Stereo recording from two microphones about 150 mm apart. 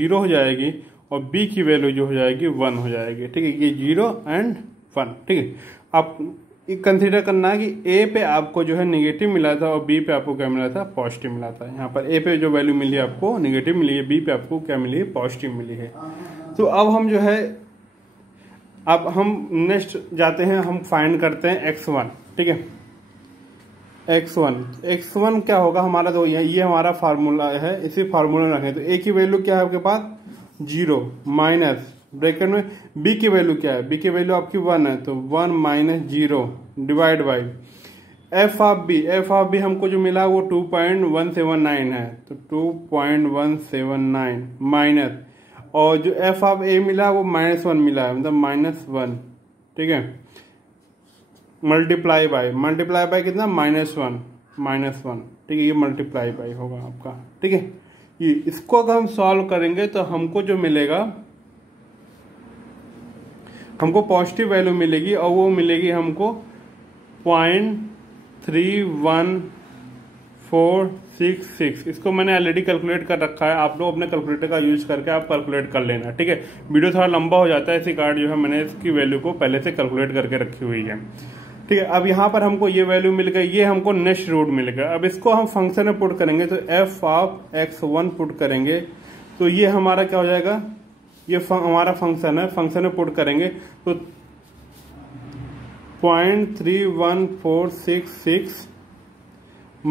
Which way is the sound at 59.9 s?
5° right (ahead or behind).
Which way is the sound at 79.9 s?
15° right (ahead or behind).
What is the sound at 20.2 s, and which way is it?
Speech, 20° right (ahead or behind).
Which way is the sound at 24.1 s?
25° right (ahead or behind).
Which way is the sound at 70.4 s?
10° right (ahead or behind).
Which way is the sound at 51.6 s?
20° right (ahead or behind).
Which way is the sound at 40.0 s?
15° right (ahead or behind).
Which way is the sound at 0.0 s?
10° right (ahead or behind).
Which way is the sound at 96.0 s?
20° right (ahead or behind).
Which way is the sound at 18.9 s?
10° right (ahead or behind).